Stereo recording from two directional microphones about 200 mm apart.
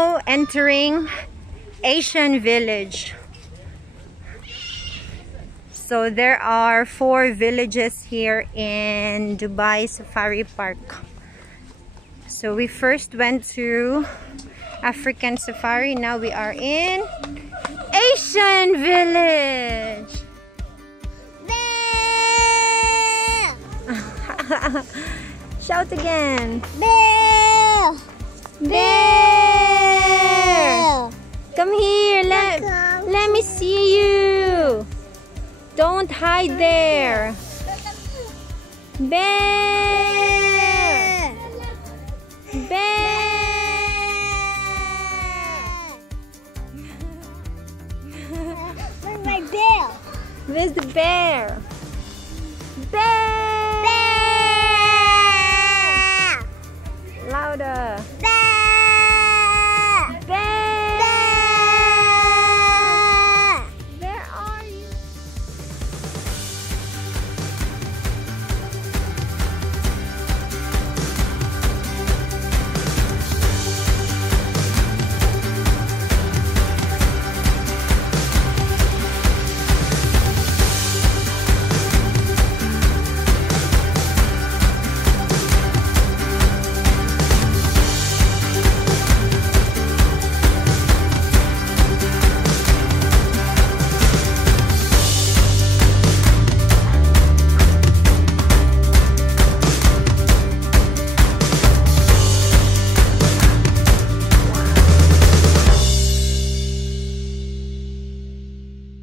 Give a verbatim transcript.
Entering Asian Village. So there are four villages here in Dubai Safari Park. So we first went to African Safari. Now we are in Asian Village. Shout again. Bear. Bear. Come here. Let, let me see you. Don't hide there. Bear. Bear. Where's my bear? Where's the bear? Bear. Bear. Louder. Bear. Bear. Where are you?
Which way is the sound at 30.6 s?
20° left (ahead or behind).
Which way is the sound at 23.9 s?
5° left (ahead or behind).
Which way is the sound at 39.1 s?
5° left (ahead or behind).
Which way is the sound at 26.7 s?
25° left (ahead or behind).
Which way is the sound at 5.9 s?
10° left (ahead or behind).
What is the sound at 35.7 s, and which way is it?
Speech, 5° left (ahead or behind).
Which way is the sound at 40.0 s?
30° left (ahead or behind).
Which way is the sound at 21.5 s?
40° left (ahead or behind).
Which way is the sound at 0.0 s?
10° left (ahead or behind).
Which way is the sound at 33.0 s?
Centre (ahead or behind).